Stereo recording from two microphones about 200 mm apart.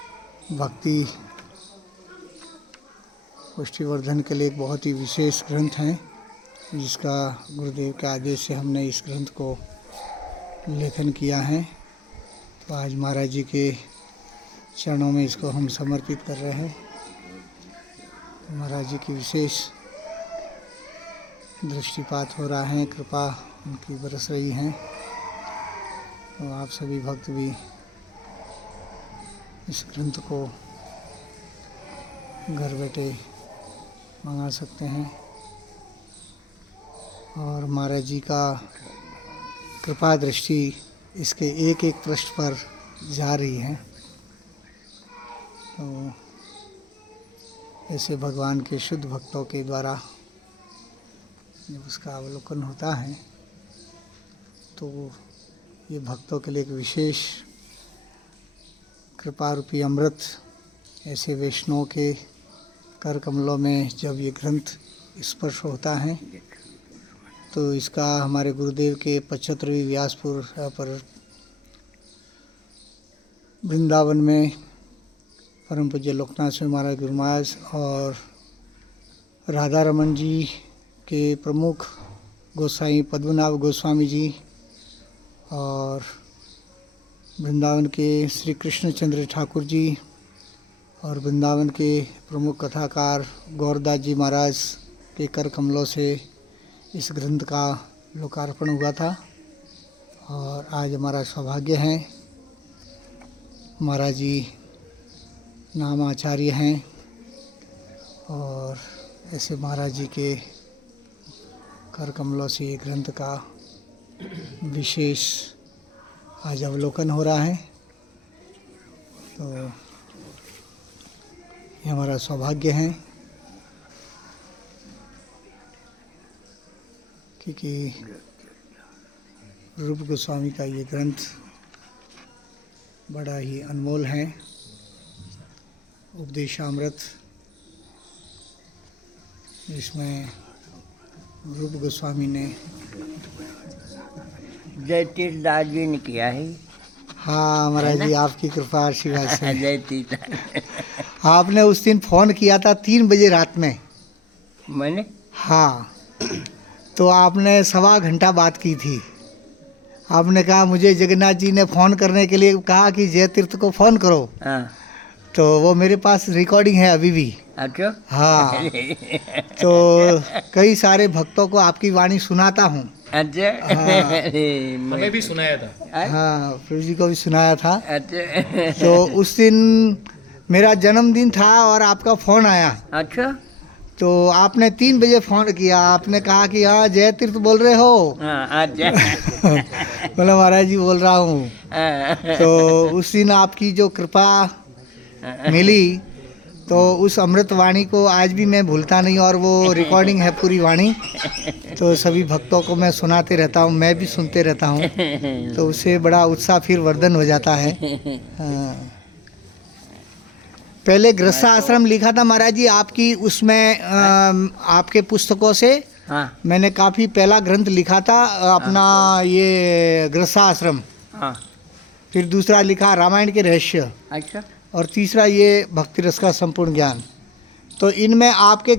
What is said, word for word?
भक्ति पुष्टिवर्धन के लिए एक बहुत ही विशेष ग्रंथ है, जिसका गुरुदेव के आदेश से हमने इस ग्रंथ को लेखन किया है। तो आज महाराज जी के चरणों में इसको हम समर्पित कर रहे हैं। महाराज जी की विशेष दृष्टिपात हो रहा है, कृपा उनकी बरस रही है। तो आप सभी भक्त भी इस ग्रंथ को घर बैठे मंगा सकते हैं और महाराज जी का कृपा दृष्टि इसके एक एक पृष्ठ पर जा रही है। तो ऐसे भगवान के शुद्ध भक्तों के द्वारा जब उसका अवलोकन होता है तो ये भक्तों के लिए एक विशेष कृपा रूपी अमृत, ऐसे वैष्णव के कर कमलों में जब ये ग्रंथ स्पर्श होता है तो इसका हमारे गुरुदेव के पचहत्तरवीं व्यासपुर पर वृंदावन में परम पूज्य लोकनाथ स्वामी महाराज गुरु महाराज और राधा रमन जी के प्रमुख गोसाई पद्मनाभ गोस्वामी जी और वृंदावन के श्री कृष्णचंद्र ठाकुर जी और वृंदावन के प्रमुख कथाकार गौरदास जी महाराज के कर कमलों से इस ग्रंथ का लोकार्पण हुआ था। और आज हमारा सौभाग्य है, महाराज जी नाम आचार्य हैं और ऐसे महाराज जी के कर कमलों से ये ग्रंथ का विशेष आज अवलोकन हो रहा है। तो ये हमारा सौभाग्य है, क्योंकि रूप गोस्वामी का ये ग्रंथ बड़ा ही अनमोल है। उपदेशामृत, जिसमें रूप गोस्वामी ने जय तीर्थदास जी ने किया है। हाँ महाराज जी, आपकी कृपा आशीर्वाद से। जय तीर्थदास। आपने उस दिन फ़ोन किया था तीन बजे रात में। मैंने? हाँ, तो आपने सवा घंटा बात की थी। आपने कहा मुझे जगन्नाथ जी ने फ़ोन करने के लिए कहा कि जय तीर्थ को फ़ोन करो। हाँ। तो वो मेरे पास रिकॉर्डिंग है अभी भी। अच्छा। हाँ। तो कई सारे भक्तों को आपकी वाणी सुनाता हूँ। अच्छा। हाँ। हमें भी सुनाया था। हाँ, प्रभु जी को भी सुनाया था। अच्छा। तो उस दिन मेरा जन्मदिन था और आपका फ़ोन आया। अच्छा। तो आपने तीन बजे फ़ोन किया, आपने कहा कि हाँ जय तीर्थ बोल रहे हो? हाँ। अच्छा। बोला महाराज जी बोल रहा हूँ। तो उस दिन आपकी जो कृपा मिली, तो उस अमृत वाणी को आज भी मैं भूलता नहीं और वो रिकॉर्डिंग है पूरी वाणी। तो सभी भक्तों को मैं सुनाते रहता हूँ, मैं भी सुनते रहता हूँ, तो उससे बड़ा उत्साह फिर वर्धन हो जाता है। हाँ। पहले गृहस्थ आश्रम लिखा था महाराज जी आपकी, उसमें आ, आपके पुस्तकों से। हाँ। मैंने काफ़ी पहला ग्रंथ लिखा था अपना, ये गृहस्थ आश्रम। हाँ। फिर दूसरा लिखा रामायण के रहस्य। अच्छा। और तीसरा ये भक्ति रस का संपूर्ण ज्ञान। तो इनमें आपके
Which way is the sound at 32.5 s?
25° left (ahead or behind).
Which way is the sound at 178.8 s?
35° left (ahead or behind).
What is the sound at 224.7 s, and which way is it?
A man's voice, 40° left (ahead or behind).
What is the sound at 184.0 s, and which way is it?
Speech, 40° left (ahead or behind).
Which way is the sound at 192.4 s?
35° left (ahead or behind).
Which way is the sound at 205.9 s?
35° left (ahead or behind).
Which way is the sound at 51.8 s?
20° left (ahead or behind).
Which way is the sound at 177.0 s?
30° left (ahead or behind).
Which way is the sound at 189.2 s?
35° left (ahead or behind).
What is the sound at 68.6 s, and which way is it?
Speech, 25° left (ahead or behind).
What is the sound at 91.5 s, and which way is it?
Speech, 20° left (ahead or behind).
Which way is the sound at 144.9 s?
15° right (ahead or behind).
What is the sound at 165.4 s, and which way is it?
A man's voice, 35° left (ahead or behind).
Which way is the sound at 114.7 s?
25° left (ahead or behind).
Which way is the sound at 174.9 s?
55° left (ahead or behind).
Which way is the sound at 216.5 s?
35° left (ahead or behind).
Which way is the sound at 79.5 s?
25° left (ahead or behind).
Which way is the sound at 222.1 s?
35° left (ahead or behind).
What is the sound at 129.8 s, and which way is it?
Speech, 30° left (ahead or behind).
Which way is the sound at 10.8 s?
25° left (ahead or behind).